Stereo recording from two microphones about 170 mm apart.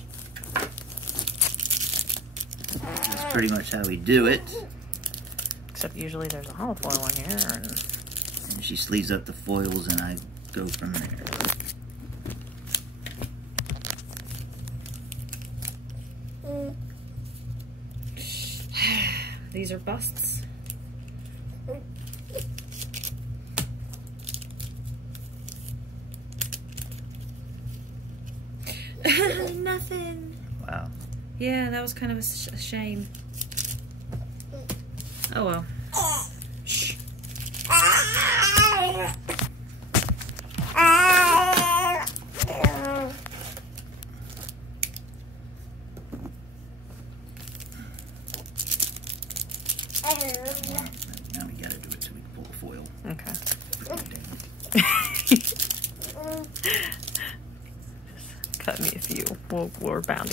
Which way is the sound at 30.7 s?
Centre (ahead or behind).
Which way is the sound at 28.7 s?
75° right (ahead or behind).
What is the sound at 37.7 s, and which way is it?
Babbling, 15° right (ahead or behind).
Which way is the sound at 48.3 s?
35° right (ahead or behind).